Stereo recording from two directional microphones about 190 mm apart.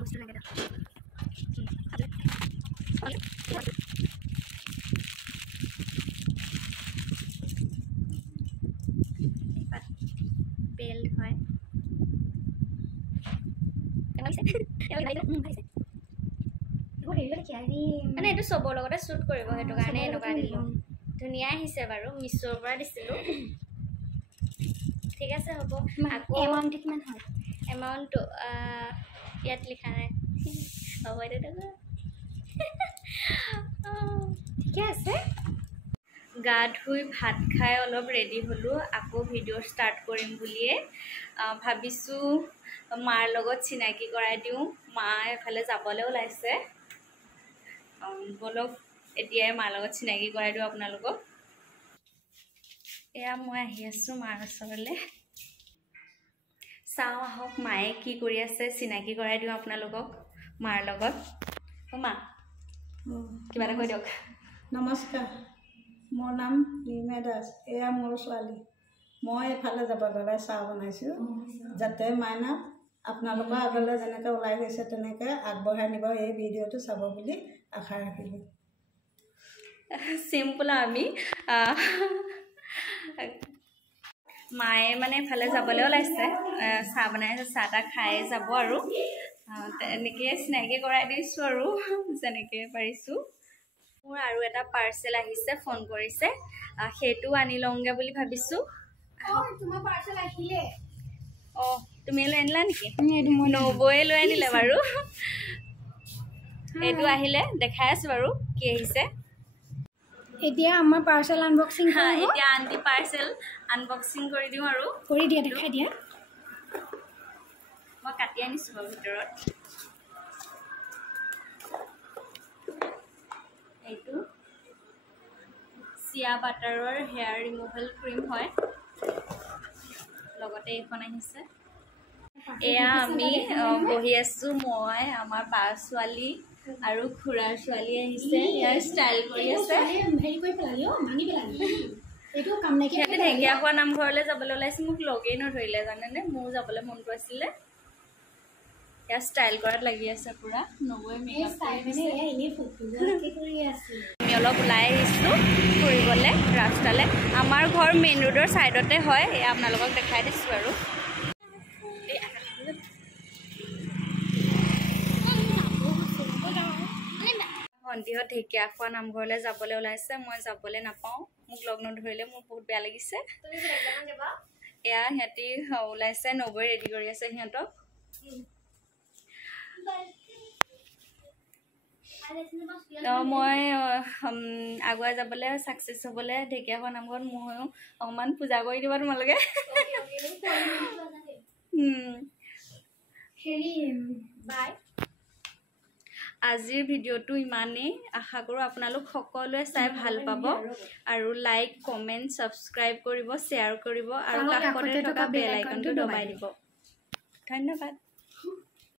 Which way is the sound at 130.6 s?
Centre (ahead or behind).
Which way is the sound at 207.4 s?
15° left (ahead or behind).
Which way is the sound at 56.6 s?
10° left (ahead or behind).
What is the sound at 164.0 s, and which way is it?
Vehicle, 40° left (ahead or behind).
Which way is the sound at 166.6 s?
20° left (ahead or behind).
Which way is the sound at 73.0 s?
15° right (ahead or behind).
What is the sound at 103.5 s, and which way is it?
A woman's voice, 5° left (ahead or behind).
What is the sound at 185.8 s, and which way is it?
A woman's voice, 10° left (ahead or behind).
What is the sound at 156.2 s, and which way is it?
A woman's voice, 10° left (ahead or behind).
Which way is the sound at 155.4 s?
55° left (ahead or behind).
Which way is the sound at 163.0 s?
55° left (ahead or behind).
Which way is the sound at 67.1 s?
15° right (ahead or behind).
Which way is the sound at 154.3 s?
5° left (ahead or behind).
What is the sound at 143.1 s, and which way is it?
A woman's voice, 10° left (ahead or behind).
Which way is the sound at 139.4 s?
15° left (ahead or behind).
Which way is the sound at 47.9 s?
5° left (ahead or behind).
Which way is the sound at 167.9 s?
15° left (ahead or behind).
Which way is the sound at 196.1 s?
10° left (ahead or behind).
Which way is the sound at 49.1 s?
5° left (ahead or behind).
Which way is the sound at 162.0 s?
50° left (ahead or behind).